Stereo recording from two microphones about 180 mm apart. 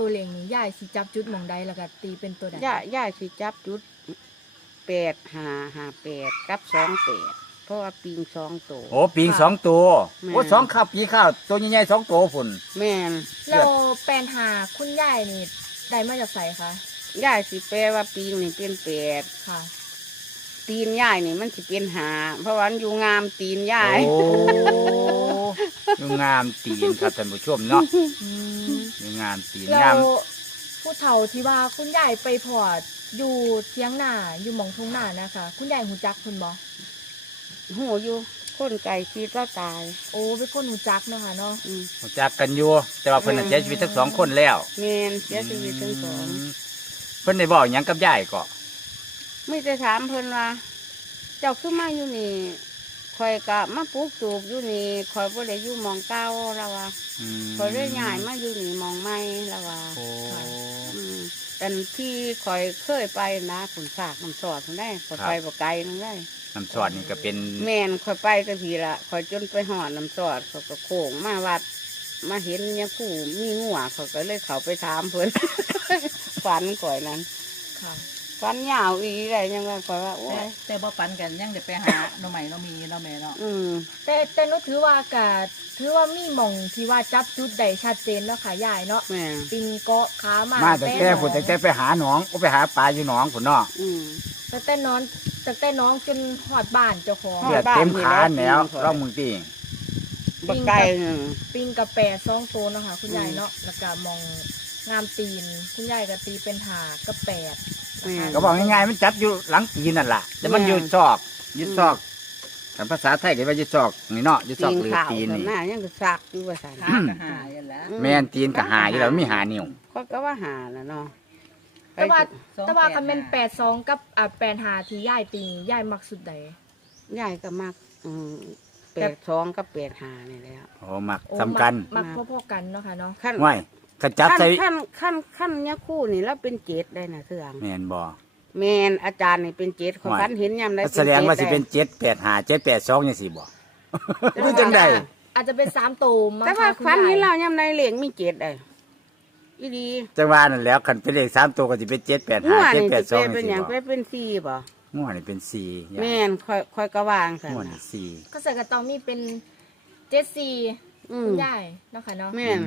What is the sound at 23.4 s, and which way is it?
Speech, centre (ahead or behind).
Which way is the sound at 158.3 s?
60° left (ahead or behind).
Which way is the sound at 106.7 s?
60° left (ahead or behind).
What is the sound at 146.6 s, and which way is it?
Speech, 5° right (ahead or behind).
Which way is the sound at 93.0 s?
10° left (ahead or behind).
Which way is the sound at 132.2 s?
60° left (ahead or behind).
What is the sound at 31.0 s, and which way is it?
Speech, 60° left (ahead or behind).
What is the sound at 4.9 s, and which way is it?
Speech, centre (ahead or behind).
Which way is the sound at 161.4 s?
60° left (ahead or behind).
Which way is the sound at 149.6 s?
10° right (ahead or behind).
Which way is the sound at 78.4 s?
Centre (ahead or behind).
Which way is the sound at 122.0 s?
60° left (ahead or behind).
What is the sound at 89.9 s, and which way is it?
Speech, 60° left (ahead or behind).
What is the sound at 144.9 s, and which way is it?
Speech, 60° left (ahead or behind).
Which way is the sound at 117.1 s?
55° left (ahead or behind).